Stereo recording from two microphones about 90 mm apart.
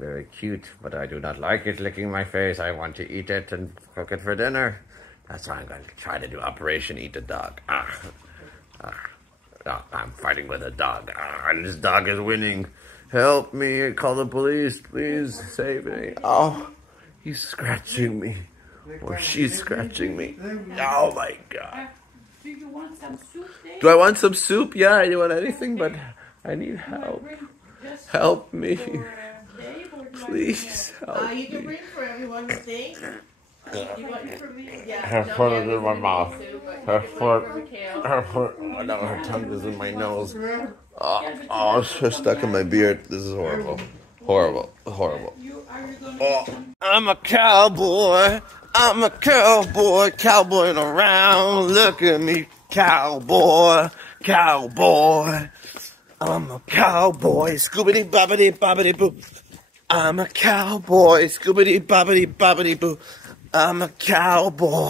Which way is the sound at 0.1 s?
25° right (ahead or behind).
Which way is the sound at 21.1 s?
20° right (ahead or behind).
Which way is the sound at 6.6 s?
20° right (ahead or behind).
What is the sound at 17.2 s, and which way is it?
Speech, 20° right (ahead or behind).